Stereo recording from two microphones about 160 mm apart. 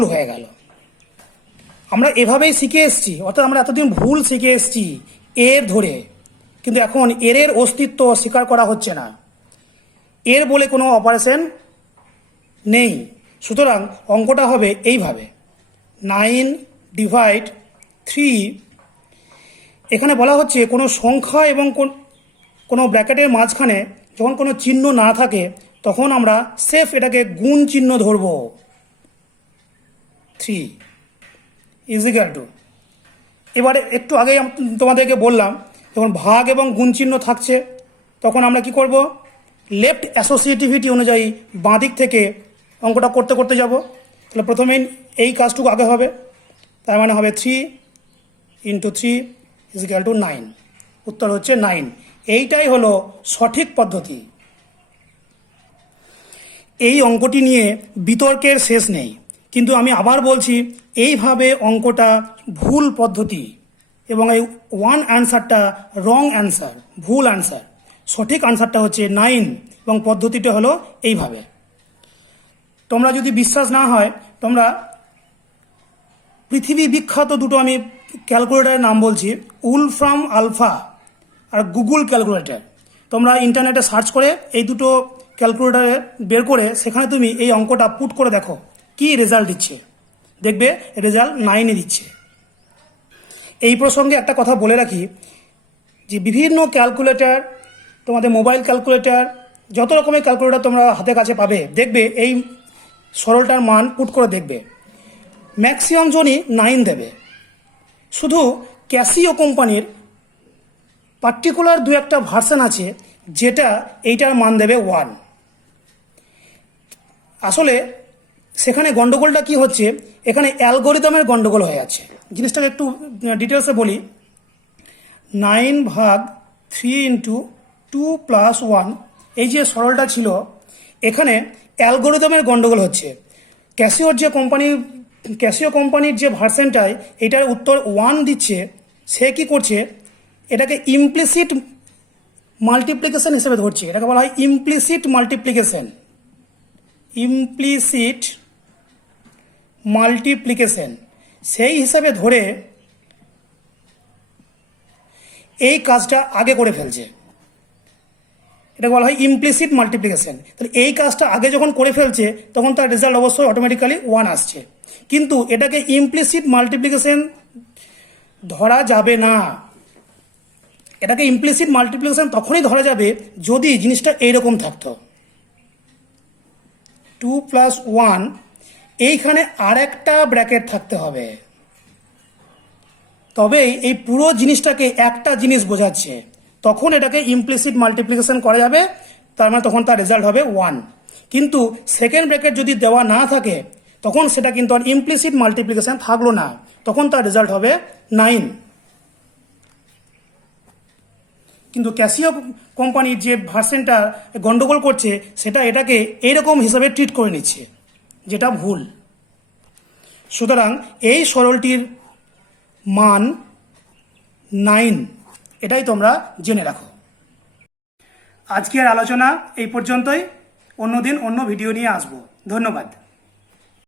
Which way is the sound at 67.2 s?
40° left (ahead or behind).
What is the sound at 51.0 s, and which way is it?
A woman's voice, 25° left (ahead or behind).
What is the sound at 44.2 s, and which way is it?
Speech, 45° left (ahead or behind).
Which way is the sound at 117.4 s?
45° left (ahead or behind).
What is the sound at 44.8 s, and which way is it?
A woman's voice, 45° left (ahead or behind).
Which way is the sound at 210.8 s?
45° left (ahead or behind).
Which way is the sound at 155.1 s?
40° left (ahead or behind).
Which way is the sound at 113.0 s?
45° left (ahead or behind).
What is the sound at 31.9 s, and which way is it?
Speech, 35° left (ahead or behind).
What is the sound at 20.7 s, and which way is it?
Speech, 40° left (ahead or behind).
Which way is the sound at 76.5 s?
40° left (ahead or behind).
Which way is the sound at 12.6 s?
40° left (ahead or behind).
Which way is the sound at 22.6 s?
40° left (ahead or behind).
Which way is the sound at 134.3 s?
35° left (ahead or behind).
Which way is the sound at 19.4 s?
40° left (ahead or behind).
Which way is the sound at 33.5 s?
25° left (ahead or behind).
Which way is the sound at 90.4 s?
40° left (ahead or behind).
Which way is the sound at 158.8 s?
40° left (ahead or behind).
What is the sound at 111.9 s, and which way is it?
Speech, 30° left (ahead or behind).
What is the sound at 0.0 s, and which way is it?
Speech, 40° left (ahead or behind).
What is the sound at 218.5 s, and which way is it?
Speech, centre (ahead or behind).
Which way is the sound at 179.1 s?
45° left (ahead or behind).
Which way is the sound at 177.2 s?
50° left (ahead or behind).